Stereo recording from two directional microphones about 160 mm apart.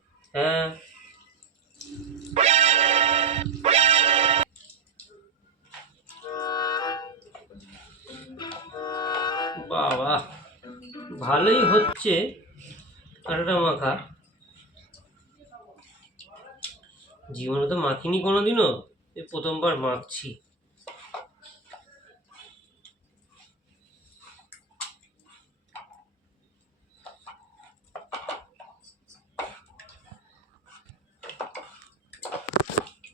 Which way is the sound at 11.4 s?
35° left (ahead or behind).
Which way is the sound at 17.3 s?
10° left (ahead or behind).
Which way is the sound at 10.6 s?
25° left (ahead or behind).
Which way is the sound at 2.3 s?
40° right (ahead or behind).